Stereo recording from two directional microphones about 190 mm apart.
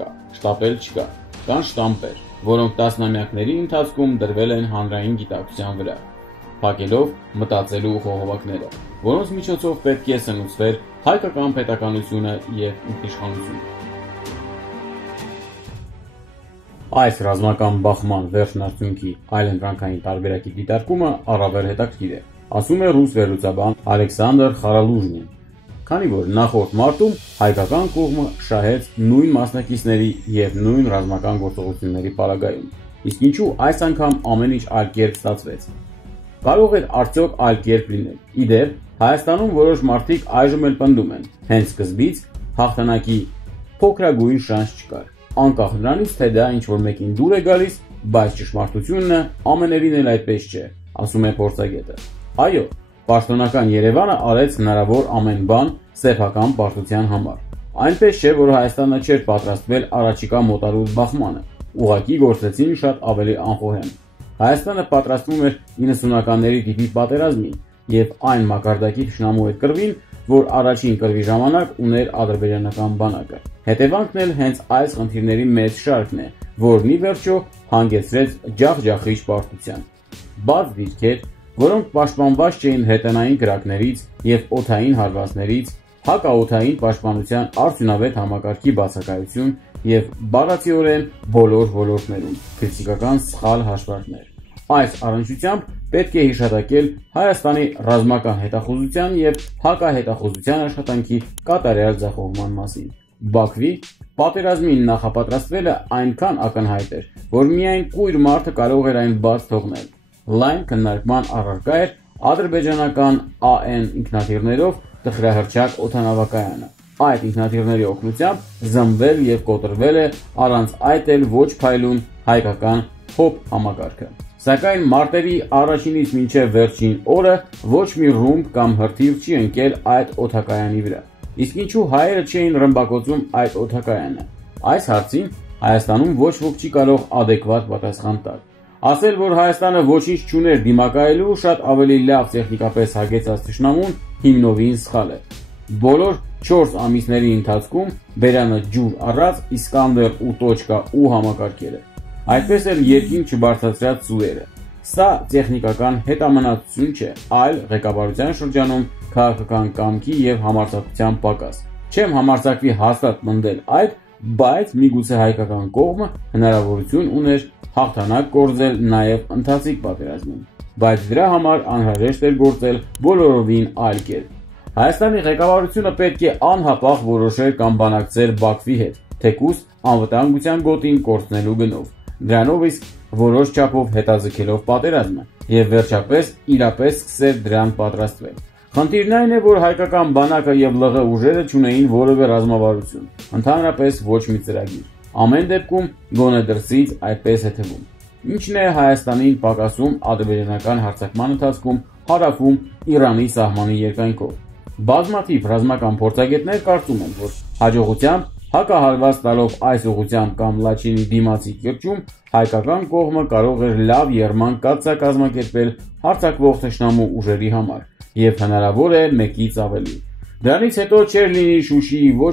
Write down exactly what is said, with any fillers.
շտապ էլ չկա, կան շտամպեր, որոնք տասնամյակների ընթացքում դրվել են հանրային գիտակցության վրա, փակելով մտածելու խողովակները, որոնց միջոցով պետք է սնուցվեր հայկական պետականությունը և ինքնիշխանությունը։ Այս ռազմական բախման վերջնարդյունքի այլընտրանքային տարբերակի դիտարկումը առավել հետաքրքիր է, ասում է ռուս վերլուծաբան Ալեքսանդր Խարալուժնին, քանի որ նախորդ մարտում հայկական կողմը շահեց նույն մասնակիցների և նույն ռազմական գործողությունների պարագայում, իսկ ինչու այս անգամ ամեն ինչ այլ կերպ ստացվեց։ Կարող էր արդյոք այլ կերպ լինել։ Ի դեպ, Հայաստանում որոշ մարդիկ այժմ էլ պնդում են, հենց սկզբից հաղթանակի փոքրագույն շանս չկար, անկախ նրանից, թե դա ինչ-որ մեկին դուր է գալիս, բայց ճշմարտությունը ամենևին էլ այդպես չէ, ասում է փորձագետը։ Այո, պաշտոնական Երևանը արեց հնարավոր ամեն բան սեփական պարտության համար։ Այնպես չէ, որ Հայաստանը չէր պատրաստվել առաջիկա մոտարուտ բախմանը, ուղղակի գործեցին շատ ավելի անխոհեմ։ Հայաստանը պատրաստվում էր իննսունականների տիպի պատերազմին և այն մակարդակի թշնամու հետ կռվին, որ առաջին կռվի ժամանակ ուներ ադրբեջանական բանակը։ Հետևանքն էլ հենց այս խնդիրների մեծ շարքն է, որն ի վերջո հանգեցրեց ջախջախիչ պարտության։ Բաց դիրքեր, որոնք պաշտպանված չէին հրետանային կրակներից և օդային հարվածներից, հակաօդային պաշտպանության արդյունավետ համակարգի բացակայություն և բառացիորեն բոլոր ոլորտներում քրիտիկական սխալ հաշվարկներ։ Այս առնչությամբ պետք է հիշատակել Հայաստանի ռազմական հետախուզության և հակահետախուզության աշխատանքի կատարյալ ձախողման մասին։ Բաքվի պատերազմին նախապատրաստվելը այնքան ակնհայտ էր, որ միայն կույր մարդը կարող էր այն բաց թողնել։ Լայն քննարկման առարկա էր ադրբեջանական A N ինքնաթիռներով տխրահռչակ օդանավակայանը։ Այդ ինքնաթիռների օգնությամբ զմվել և կոտրվել է առանց այդ էլ ոչ փայլուն հայկական հոբ համակարգը։ Սակայն մարտերի առաջինից մինչև վերջին օրը ոչ մի ռումբ կամ հրթիռ չի ընկել այդ օդակայանի վրա։ Իսկ ինչու հայերը չէին ռմբակոծում այդ օդակայանը։ Այս հարցին Հայաստանում ոչ ոք չի կարող adekvat պատասխան տալ։ Ասել, որ Հայաստանը ոչինչ չուներ դիմակայելու, շատ ավելի լավ տեխնիկապես հագեցած թշնամուն հիմնովին սխալ է։ Բոլոր չորս ամիսների ընթացքում բերանը ջուր առած Իսկանդեր ութ համակարգերը, այդպես էլ երկինք չբարձրացրած սուերը։ Սա տեխնիկական հետամնացություն չէ, այլ ղեկավարության շրջանում քաղաքական կամքի և համարձակության պակաս։ Չեմ համարձակվի հաստատ պնդել այդ, բայց միգուցե հայկական կողմը հնարավորություն ուներ հաղթանակ գործել նաև ընթացիկ պատերազմում, բայց դրա համար անհրաժեշտ էր գործել բոլորովին այլ կերպ։ Հայաստանի ղեկավարությունը պետք է անհապաղ որոշեր կամ բանակցեր Բաքվի հետ, թեկուզ անվտանգության գոտին կորցնելու գնով, դրանով իսկ որոշ չափով հետաձգելով պատերազմը և վերջապես իրապես սկսեր դրան պատրաստվել։ Խնդիրն այն է, որ հայկական բանակը և L Ղ ուժերը չունեին որևէ ռազմավարություն, ընդհանրապես ոչ մի ծրագիր։ Ամեն դեպքում գոնե դրսից այդպես է թվում։ Ինչն է Հայաստանին պակասում ադրբեջանական հարձակման ընթացքում հարավում Իրանի սահմանի երկայնքով։ Բազմաթիվ ռազմական փորձագետներ կարծում են, որ հաջողությամբ հակահարված տալով այս ուղղությամբ կամ Լաչինի դիմացի կիրճում հայկական կողմը կարող էր լավ եռման կաթսա կազմակերպել հարձակվող թշնամու ուժերի համար և հնարավոր է մեկից ավելի։ Դրանից հետո չէր լինի Շուշիի ոչ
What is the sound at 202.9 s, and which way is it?
Speech, 10° left (ahead or behind).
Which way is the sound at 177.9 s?
10° left (ahead or behind).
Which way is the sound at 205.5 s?
10° left (ahead or behind).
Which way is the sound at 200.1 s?
15° left (ahead or behind).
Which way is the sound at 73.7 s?
15° left (ahead or behind).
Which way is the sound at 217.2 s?
10° left (ahead or behind).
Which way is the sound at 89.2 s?
10° left (ahead or behind).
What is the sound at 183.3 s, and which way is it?
Speech, 10° left (ahead or behind).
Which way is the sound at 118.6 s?
Centre (ahead or behind).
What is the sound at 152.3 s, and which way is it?
Speech, 15° left (ahead or behind).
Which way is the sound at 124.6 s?
15° left (ahead or behind).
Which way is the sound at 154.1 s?
Centre (ahead or behind).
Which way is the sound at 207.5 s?
15° left (ahead or behind).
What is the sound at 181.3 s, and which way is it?
Speech, centre (ahead or behind).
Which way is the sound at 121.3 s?
Centre (ahead or behind).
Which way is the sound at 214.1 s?
15° left (ahead or behind).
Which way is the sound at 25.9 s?
15° left (ahead or behind).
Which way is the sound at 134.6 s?
15° left (ahead or behind).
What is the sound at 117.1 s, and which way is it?
Speech, centre (ahead or behind).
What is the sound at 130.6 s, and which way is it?
Speech, 15° left (ahead or behind).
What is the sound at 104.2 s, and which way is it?
Speech, 15° left (ahead or behind).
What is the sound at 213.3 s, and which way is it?
Speech, 15° left (ahead or behind).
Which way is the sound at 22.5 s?
15° left (ahead or behind).